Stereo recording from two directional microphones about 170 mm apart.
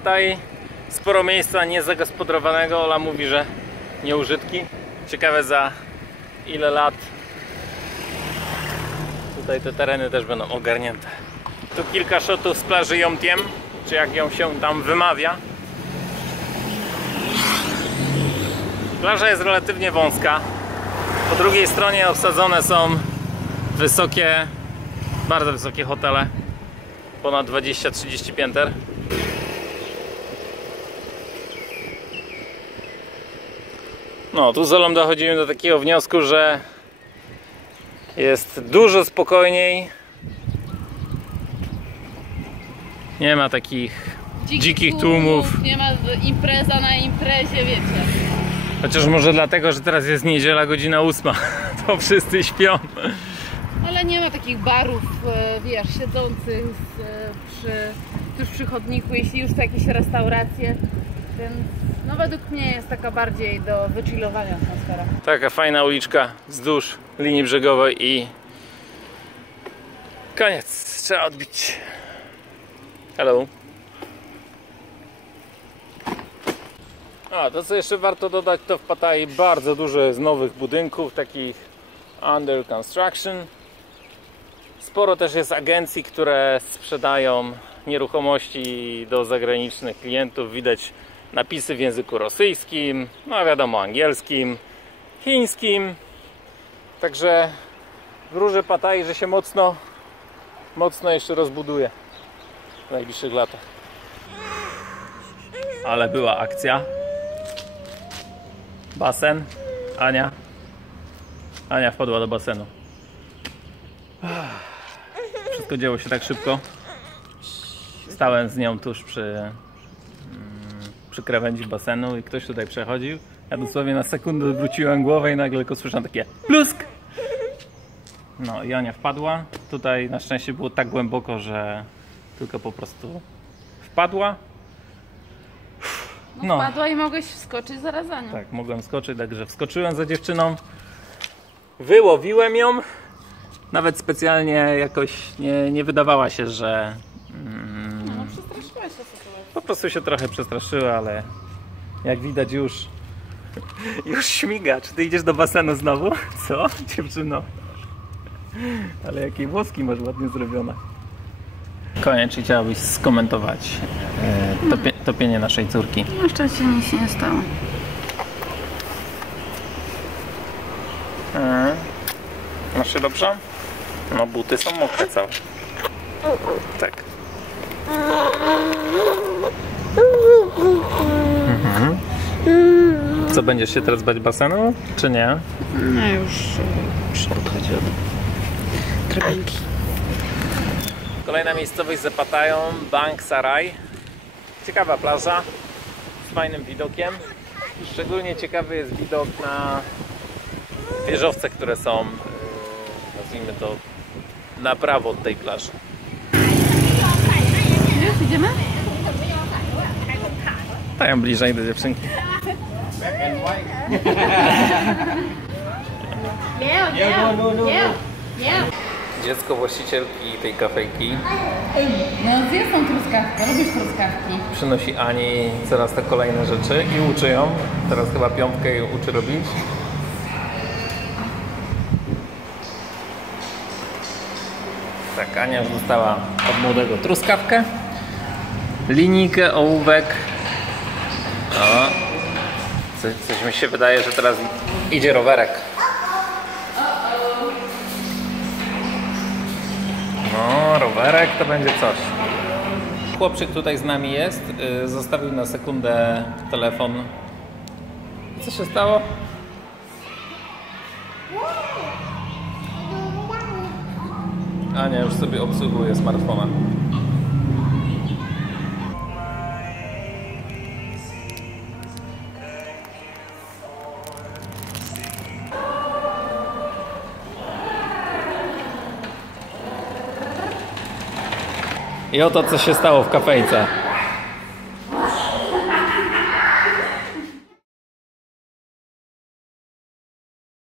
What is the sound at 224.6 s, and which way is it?
Speech, 10° right (ahead or behind).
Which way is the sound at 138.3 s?
5° right (ahead or behind).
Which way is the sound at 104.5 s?
5° right (ahead or behind).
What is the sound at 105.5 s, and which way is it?
Baby cry, 10° left (ahead or behind).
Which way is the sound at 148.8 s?
65° left (ahead or behind).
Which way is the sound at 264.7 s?
5° left (ahead or behind).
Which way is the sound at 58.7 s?
45° right (ahead or behind).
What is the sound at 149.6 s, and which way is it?
A man's voice, 5° right (ahead or behind).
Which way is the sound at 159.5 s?
5° right (ahead or behind).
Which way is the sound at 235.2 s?
Centre (ahead or behind).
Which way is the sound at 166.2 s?
10° right (ahead or behind).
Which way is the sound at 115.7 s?
10° right (ahead or behind).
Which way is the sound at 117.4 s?
20° left (ahead or behind).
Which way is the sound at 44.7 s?
5° right (ahead or behind).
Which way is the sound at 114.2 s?
5° right (ahead or behind).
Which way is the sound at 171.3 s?
10° left (ahead or behind).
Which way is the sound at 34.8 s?
30° right (ahead or behind).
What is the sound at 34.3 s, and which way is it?
Speech, 40° right (ahead or behind).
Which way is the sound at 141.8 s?
5° right (ahead or behind).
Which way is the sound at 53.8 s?
65° right (ahead or behind).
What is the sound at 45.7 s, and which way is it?
Speech, 55° right (ahead or behind).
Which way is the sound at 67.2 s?
15° right (ahead or behind).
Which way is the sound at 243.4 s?
Centre (ahead or behind).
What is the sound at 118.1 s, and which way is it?
Speech, 5° right (ahead or behind).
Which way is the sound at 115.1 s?
15° left (ahead or behind).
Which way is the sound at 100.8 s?
25° left (ahead or behind).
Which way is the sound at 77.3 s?
25° left (ahead or behind).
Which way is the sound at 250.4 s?
Centre (ahead or behind).